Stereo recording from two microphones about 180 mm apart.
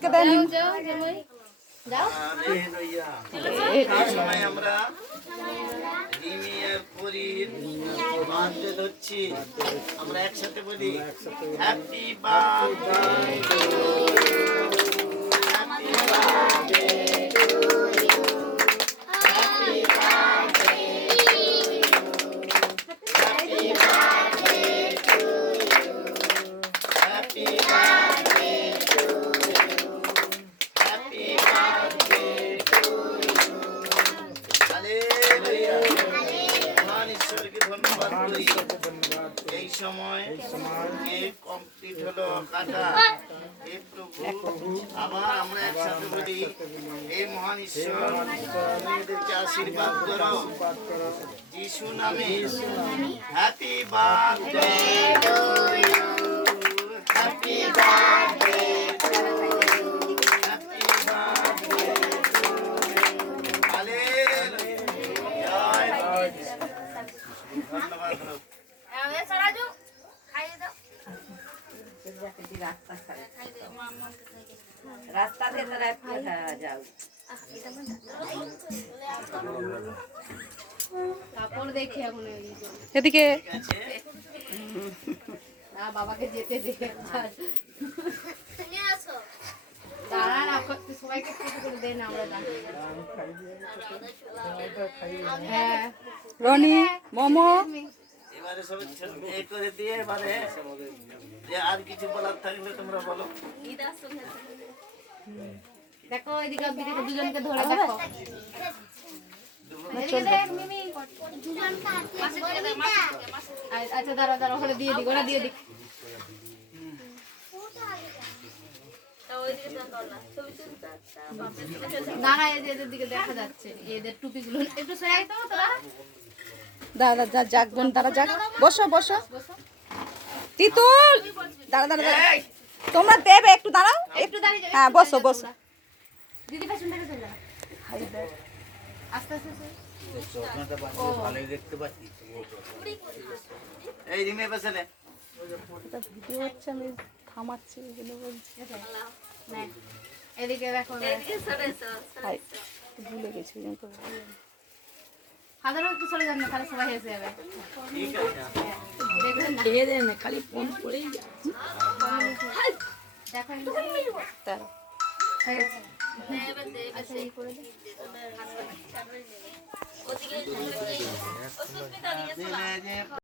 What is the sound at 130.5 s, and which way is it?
Speech, 20° right (ahead or behind).